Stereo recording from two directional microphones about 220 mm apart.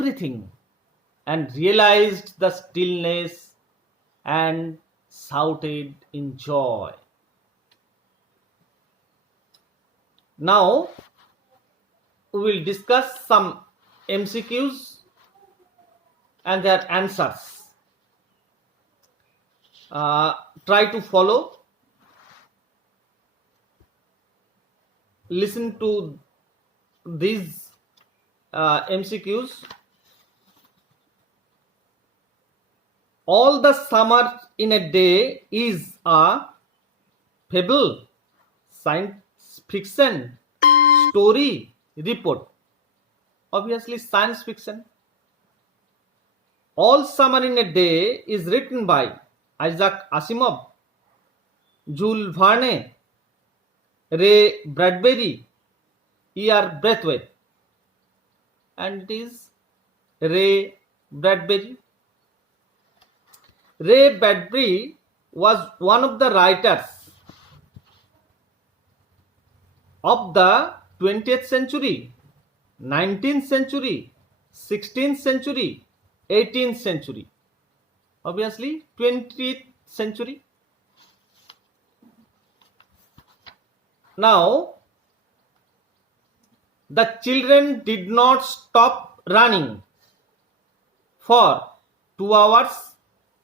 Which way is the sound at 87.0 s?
10° left (ahead or behind).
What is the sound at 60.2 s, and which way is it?
Speech, 10° left (ahead or behind).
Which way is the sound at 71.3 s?
10° left (ahead or behind).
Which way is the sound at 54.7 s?
10° left (ahead or behind).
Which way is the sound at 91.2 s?
10° left (ahead or behind).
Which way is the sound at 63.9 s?
10° left (ahead or behind).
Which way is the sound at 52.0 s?
10° left (ahead or behind).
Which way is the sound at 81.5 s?
25° left (ahead or behind).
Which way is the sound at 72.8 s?
10° left (ahead or behind).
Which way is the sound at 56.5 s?
10° left (ahead or behind).